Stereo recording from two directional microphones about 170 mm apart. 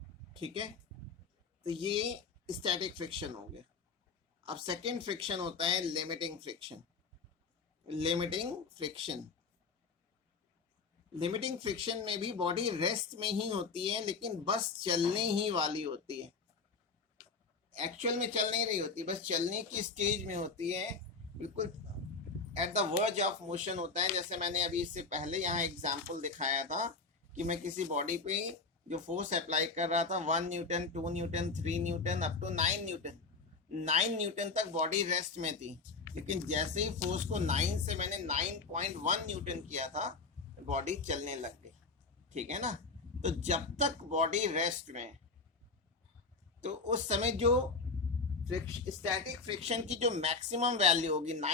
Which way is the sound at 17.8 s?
45° right (ahead or behind).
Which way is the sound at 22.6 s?
45° right (ahead or behind).